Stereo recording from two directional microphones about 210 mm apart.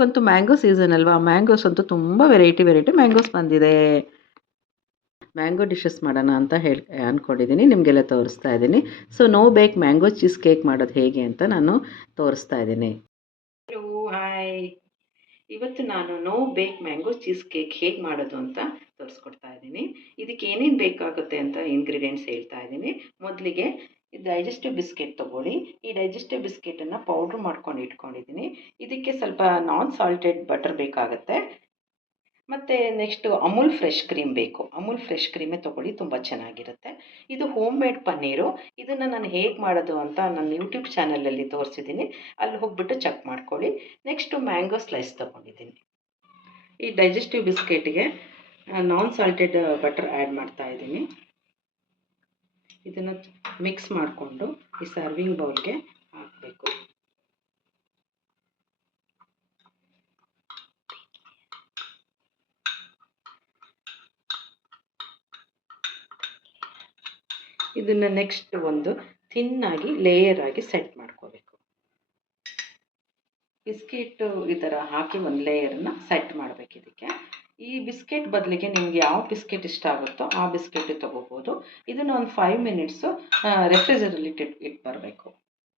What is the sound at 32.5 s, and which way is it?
Speech, 50° right (ahead or behind).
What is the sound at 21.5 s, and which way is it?
Speech, 50° right (ahead or behind).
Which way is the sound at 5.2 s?
45° left (ahead or behind).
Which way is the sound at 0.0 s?
50° left (ahead or behind).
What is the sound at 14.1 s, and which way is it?
Speech, 50° right (ahead or behind).